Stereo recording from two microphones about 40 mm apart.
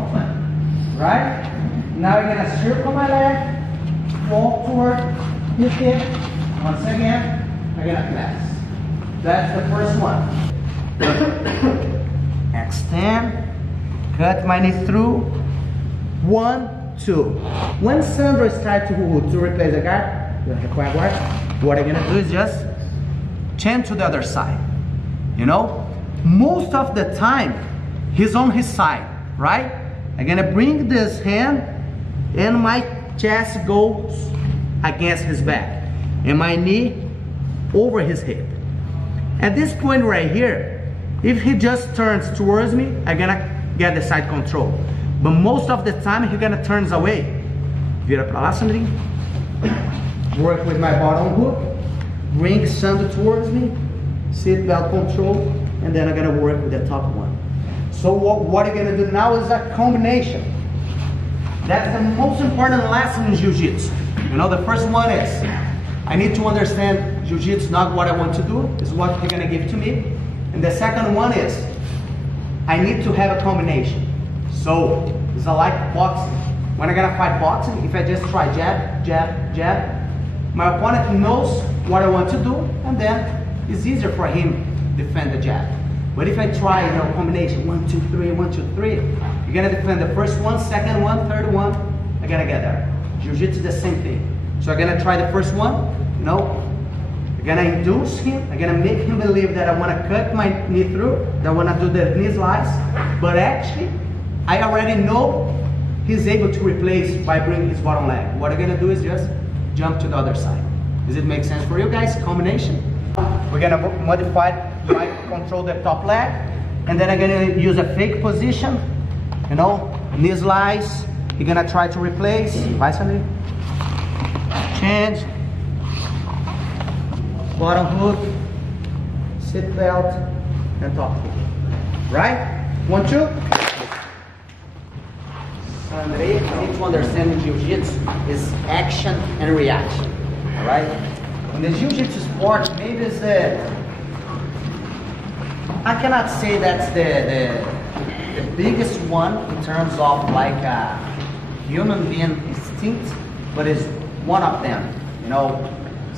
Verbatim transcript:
Right? Now you're going to circle my leg, walk toward hip hip. Once again, I'm going to flex. That's the first one. Extend, cut my knee through. One, two. When Sandro starts to, to replace the guard, the required work, what I'm going to do is just change to the other side. You know, most of the time, he's on his side, right? I'm going to bring this hand and my chest goes against his back and my knee over his hip. At this point right here, if he just turns towards me, I'm gonna get the side control. But most of the time, he's gonna turn away. Vira pra lá, Sandrinho. Work with my bottom hook. Bring Sandro towards me. Seat belt control. And then I'm gonna work with the top one. So what, what I'm gonna do now is a combination. That's the most important lesson in Jiu-Jitsu. You know, the first one is, I need to understand Jiu-Jitsu, not what I want to do, is what you're gonna give to me. And the second one is, I need to have a combination. So, it's like boxing. When I'm gonna fight boxing, if I just try jab, jab, jab, my opponent knows what I want to do, and then it's easier for him to defend the jab. But if I try, you know, combination, one, two, three, one, two, three, you're gonna defend the first one, second one, third one, I gotta get there. Jiu-Jitsu is the same thing. So I'm gonna try the first one, you know, I'm gonna induce him, I'm gonna make him believe that I wanna cut my knee through, that I wanna do the knee slice, but actually, I already know he's able to replace by bringing his bottom leg. What I'm gonna do is just jump to the other side. Does it make sense for you guys? Combination. We're gonna modify, right, control the top leg, and then I'm gonna use a fake position, you know, knee slice. You're gonna try to replace, vai Sandrinho, change, bottom hook, sit belt, and top hook, right? One, two. Sandrinho, you need to understand in Jiu-Jitsu is action and reaction, all right? In the Jiu-Jitsu sport, maybe it's the, I cannot say that's the, the, the biggest one in terms of like a human being instinct, but it's one of them. You know,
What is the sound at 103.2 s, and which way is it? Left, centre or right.
Speech, centre.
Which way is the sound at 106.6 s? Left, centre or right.
Centre.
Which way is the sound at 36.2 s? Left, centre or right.
Centre.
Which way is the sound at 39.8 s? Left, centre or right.
Centre.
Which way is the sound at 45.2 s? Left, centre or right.
Centre.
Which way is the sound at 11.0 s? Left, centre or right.
Left.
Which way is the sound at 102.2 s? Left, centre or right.
Centre.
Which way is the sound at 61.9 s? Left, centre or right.
Right.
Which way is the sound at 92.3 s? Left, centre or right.
Centre.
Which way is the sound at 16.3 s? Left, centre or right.
Left.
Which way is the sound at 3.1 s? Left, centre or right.
Right.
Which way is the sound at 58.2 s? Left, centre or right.
Centre.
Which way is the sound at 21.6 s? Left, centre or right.
Right.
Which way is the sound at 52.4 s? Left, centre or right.
Left.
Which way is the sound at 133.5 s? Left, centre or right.
Left.